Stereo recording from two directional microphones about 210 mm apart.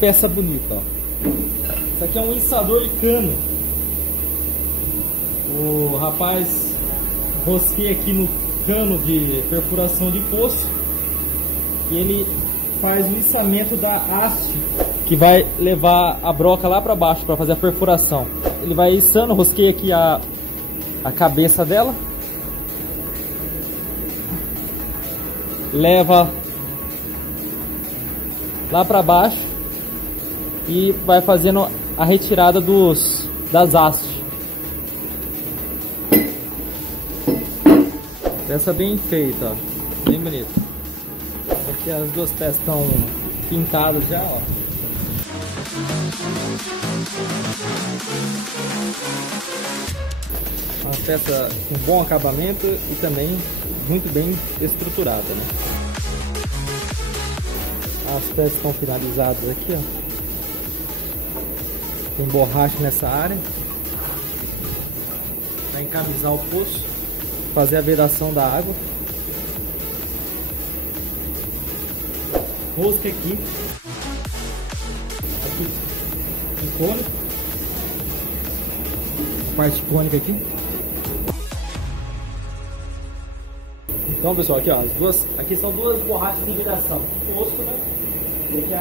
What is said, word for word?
Peça bonita, ó. Isso aqui é um içador de cano. O rapaz rosqueia aqui no cano de perfuração de poço e ele faz o içamento da haste que vai levar a broca lá para baixo para fazer a perfuração. Ele vai içando, rosqueia aqui a, a cabeça dela, leva lá para baixo e vai fazendo a retirada dos, das hastes. Peça bem feita, ó. Bem bonita. Aqui as duas peças estão pintadas já, ó. Uma peça com bom acabamento e também muito bem estruturada, né? As peças estão finalizadas aqui, ó. Tem borracha nessa área. Vai encamisar o poço, fazer a vedação da água. Rosca aqui. Aqui em cônico. A parte cônica aqui. Então, pessoal, aqui ó, as duas, aqui são duas borrachas de vedação. Poço, né? E aqui a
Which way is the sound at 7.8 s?
35° left (ahead or behind).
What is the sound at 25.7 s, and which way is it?
A man's voice, 30° left (ahead or behind).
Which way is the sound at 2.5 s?
30° left (ahead or behind).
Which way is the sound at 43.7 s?
30° left (ahead or behind).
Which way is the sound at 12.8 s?
40° left (ahead or behind).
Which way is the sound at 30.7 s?
20° left (ahead or behind).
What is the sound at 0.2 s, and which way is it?
Speech, 40° left (ahead or behind).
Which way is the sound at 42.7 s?
15° left (ahead or behind).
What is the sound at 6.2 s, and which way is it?
Speech, 30° left (ahead or behind).